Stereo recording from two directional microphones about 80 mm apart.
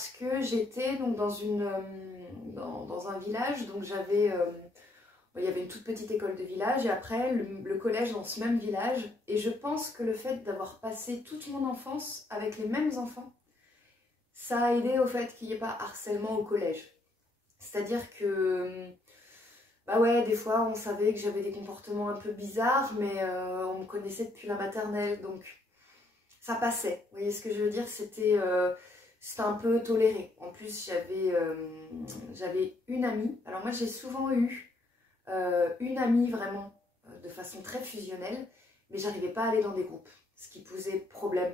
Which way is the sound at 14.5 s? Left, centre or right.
Right.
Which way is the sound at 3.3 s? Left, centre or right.
Right.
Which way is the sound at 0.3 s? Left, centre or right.
Right.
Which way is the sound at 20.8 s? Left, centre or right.
Right.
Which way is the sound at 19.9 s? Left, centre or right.
Right.